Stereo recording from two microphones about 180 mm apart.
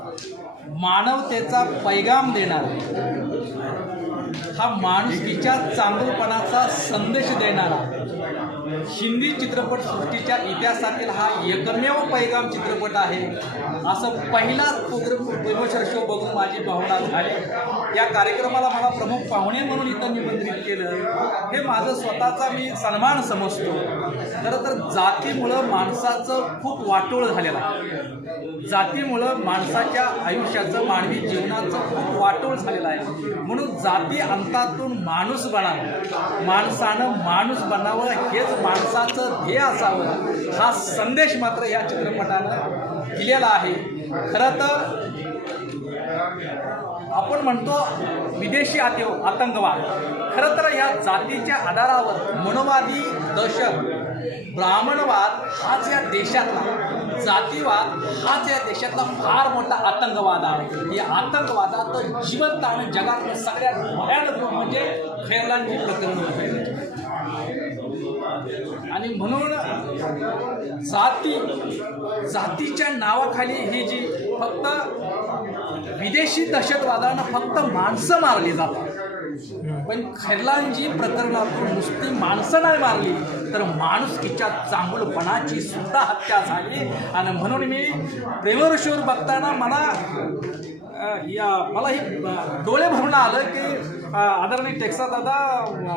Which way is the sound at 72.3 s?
20° left (ahead or behind).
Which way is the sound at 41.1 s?
20° left (ahead or behind).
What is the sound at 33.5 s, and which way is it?
Speech, 15° left (ahead or behind).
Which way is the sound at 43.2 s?
20° left (ahead or behind).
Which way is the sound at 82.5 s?
20° left (ahead or behind).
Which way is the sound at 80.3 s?
20° left (ahead or behind).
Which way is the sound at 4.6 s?
25° left (ahead or behind).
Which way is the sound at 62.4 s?
25° left (ahead or behind).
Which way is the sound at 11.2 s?
20° left (ahead or behind).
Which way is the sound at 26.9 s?
15° left (ahead or behind).